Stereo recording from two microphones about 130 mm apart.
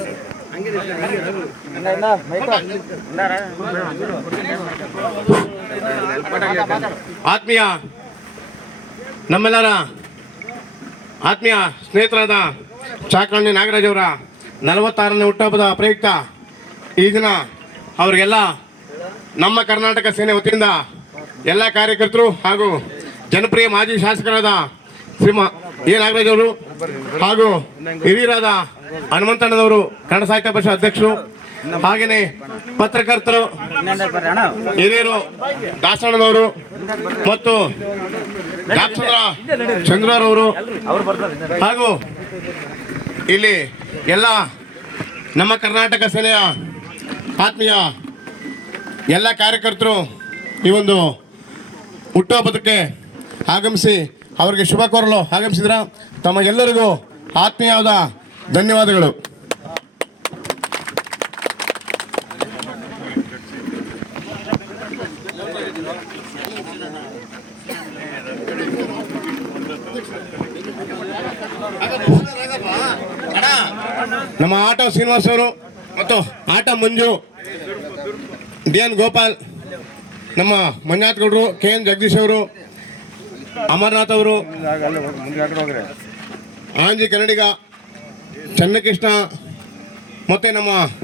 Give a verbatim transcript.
ಆತ್ಮೀಯ ನಮ್ಮೆಲ್ಲರ ಆತ್ಮೀಯ ಸ್ನೇಹಿತರಾದ ಚಾಕಳ್ಳಿ ನಾಗರಾಜ್ ಅವರ ನಲವತ್ತಾರನೇ ಹುಟ್ಟುಹಬ್ಬದ ಪ್ರಯುಕ್ತ ಈ ದಿನ ಅವರಿಗೆಲ್ಲ ನಮ್ಮ ಕರ್ನಾಟಕ ಸೇನೆ ವತಿಯಿಂದ ಎಲ್ಲ ಕಾರ್ಯಕರ್ತರು ಹಾಗೂ ಜನಪ್ರಿಯ ಮಾಜಿ ಶಾಸಕರಾದ ಶ್ರೀಮಾ ಎ ನಾಗರಾಜ್ ಅವರು ಹಾಗೂ ಹಿರಿಯರಾದ ಹನುಮಂತಣ್ಣನವರು ಕನ್ನಡ ಸಾಹಿತ್ಯ ಪರಿಷತ್ ಅಧ್ಯಕ್ಷರು, ಹಾಗೆಯೇ ಪತ್ರಕರ್ತರು ಹಿರಿಯರು ದಾಸಣ್ಣನವರು ಮತ್ತು ಡಾಕ್ಟರ್ ಚಂದ್ರರವರು ಹಾಗೂ ಇಲ್ಲಿ ಎಲ್ಲ ನಮ್ಮ ಕರ್ನಾಟಕ ಸೇನೆಯ ಆತ್ಮೀಯ ಎಲ್ಲ ಕಾರ್ಯಕರ್ತರು ಈ ಒಂದು ಹುಟ್ಟುಹಬ್ಬಕ್ಕೆ ಆಗಮಿಸಿ ಅವರಿಗೆ ಶುಭ ಕೋರಲು ಆಗಮಿಸಿದ್ರ ತಮಗೆಲ್ಲರಿಗೂ ಆತ್ಮೀಯವಾದ ಧನ್ಯವಾದಗಳು. ನಮ್ಮ ಆಟೋ ಶ್ರೀನಿವಾಸ್ ಅವರು ಮತ್ತು ಆಟ ಮಂಜು, ಡಿ ಎನ್ ಗೋಪಾಲ್, ನಮ್ಮ ಮಂಜುನಾಥ್ ಗೌಡರು, ಕೆ ಎನ್ ಜಗದೀಶ್ ಅವರು, ಅಮರನಾಥ್ ಅವರು, ಆಂಜಿ ಕನ್ನಡಿಗ, ಚನ್ನಕೃಷ್ಣ, ಮತ್ತು ನಮ್ಮ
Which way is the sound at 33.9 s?
25° right (ahead or behind).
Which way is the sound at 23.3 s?
5° left (ahead or behind).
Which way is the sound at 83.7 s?
25° right (ahead or behind).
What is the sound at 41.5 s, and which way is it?
A man's voice, 10° left (ahead or behind).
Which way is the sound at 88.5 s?
25° right (ahead or behind).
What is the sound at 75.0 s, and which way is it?
A man's voice, 30° right (ahead or behind).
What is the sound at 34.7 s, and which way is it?
A man's voice, 10° left (ahead or behind).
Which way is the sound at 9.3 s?
5° left (ahead or behind).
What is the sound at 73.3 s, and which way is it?
Sheep, 20° right (ahead or behind).